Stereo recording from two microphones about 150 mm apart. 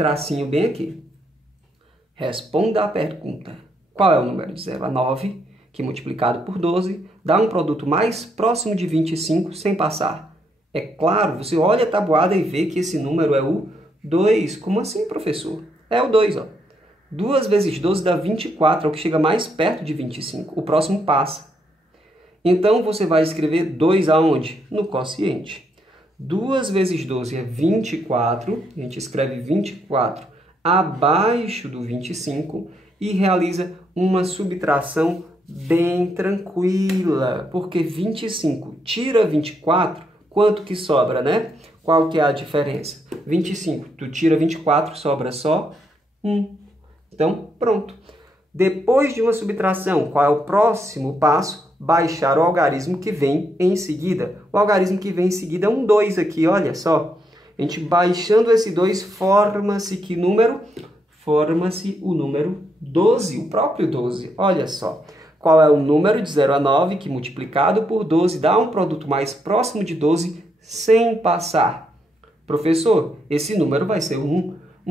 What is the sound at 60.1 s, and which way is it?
Speech, 45° right (ahead or behind).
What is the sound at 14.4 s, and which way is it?
Speech, 50° right (ahead or behind).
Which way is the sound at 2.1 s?
35° right (ahead or behind).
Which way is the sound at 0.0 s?
40° right (ahead or behind).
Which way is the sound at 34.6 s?
10° right (ahead or behind).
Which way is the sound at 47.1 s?
45° right (ahead or behind).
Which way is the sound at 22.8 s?
40° right (ahead or behind).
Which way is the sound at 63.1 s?
45° right (ahead or behind).